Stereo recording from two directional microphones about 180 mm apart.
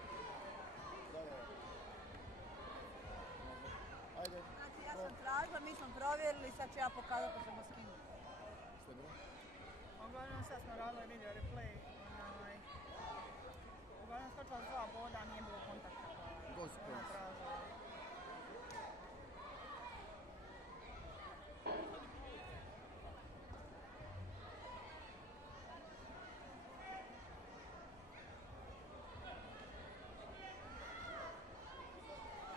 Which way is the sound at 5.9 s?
15° right (ahead or behind).